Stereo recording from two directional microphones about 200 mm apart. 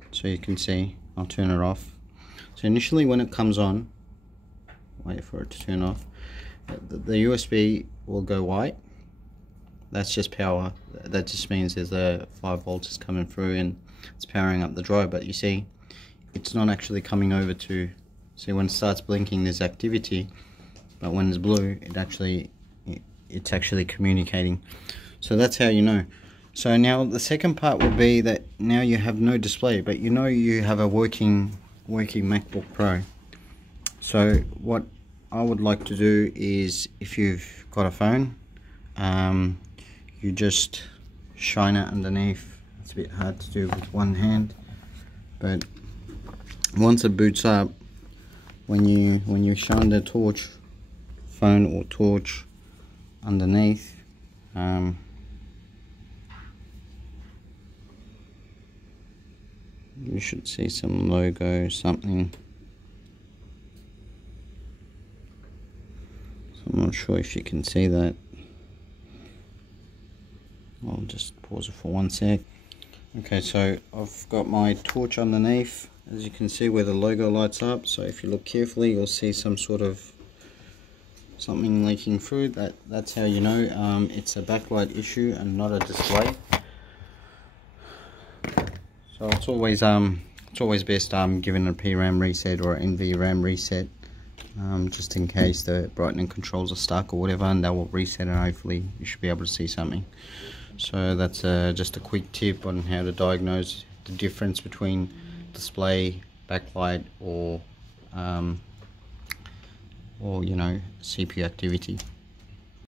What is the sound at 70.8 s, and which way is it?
Speech, centre (ahead or behind).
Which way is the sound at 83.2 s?
20° left (ahead or behind).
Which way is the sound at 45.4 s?
20° left (ahead or behind).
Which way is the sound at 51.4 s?
5° right (ahead or behind).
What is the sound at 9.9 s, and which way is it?
Speech, centre (ahead or behind).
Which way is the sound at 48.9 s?
20° left (ahead or behind).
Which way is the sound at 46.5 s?
5° right (ahead or behind).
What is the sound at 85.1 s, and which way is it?
Speech, 15° left (ahead or behind).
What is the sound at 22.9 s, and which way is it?
Speech, 15° left (ahead or behind).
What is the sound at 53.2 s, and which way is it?
Speech, 20° left (ahead or behind).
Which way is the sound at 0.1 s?
5° right (ahead or behind).